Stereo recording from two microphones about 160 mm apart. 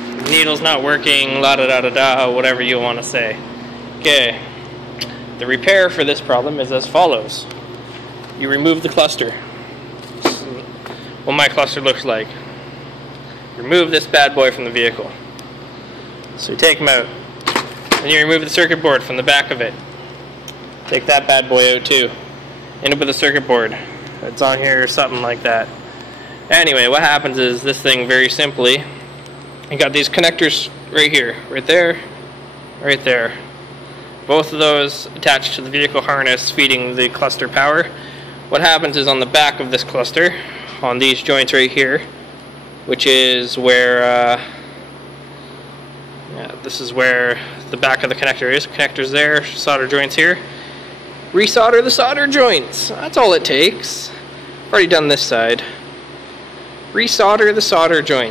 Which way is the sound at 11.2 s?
5° right (ahead or behind).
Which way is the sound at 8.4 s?
25° right (ahead or behind).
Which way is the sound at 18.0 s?
5° right (ahead or behind).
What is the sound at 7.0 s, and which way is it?
Speech, 10° right (ahead or behind).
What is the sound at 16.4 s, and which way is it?
Speech, 15° right (ahead or behind).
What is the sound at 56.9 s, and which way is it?
Speech, centre (ahead or behind).